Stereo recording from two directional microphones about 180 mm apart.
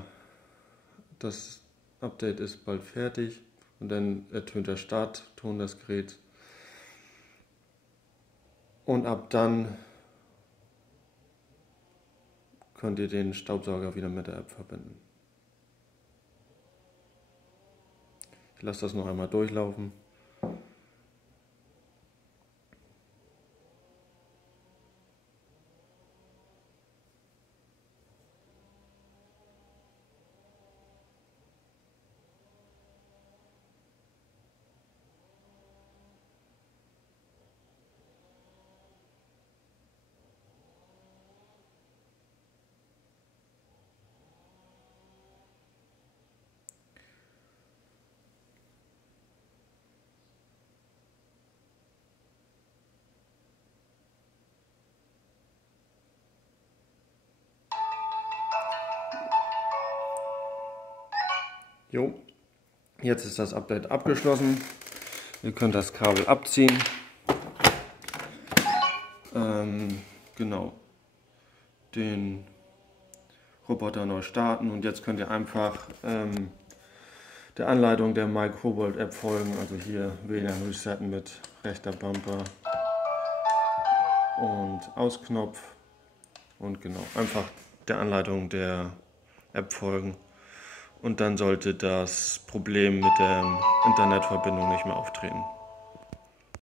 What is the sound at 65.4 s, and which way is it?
Speech, 10° left (ahead or behind).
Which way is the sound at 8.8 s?
5° left (ahead or behind).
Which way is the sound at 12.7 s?
5° left (ahead or behind).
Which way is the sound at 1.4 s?
25° left (ahead or behind).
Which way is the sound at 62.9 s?
10° left (ahead or behind).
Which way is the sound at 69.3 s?
5° left (ahead or behind).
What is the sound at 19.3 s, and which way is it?
Speech, 10° left (ahead or behind).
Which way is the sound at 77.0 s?
Centre (ahead or behind).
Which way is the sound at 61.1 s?
10° left (ahead or behind).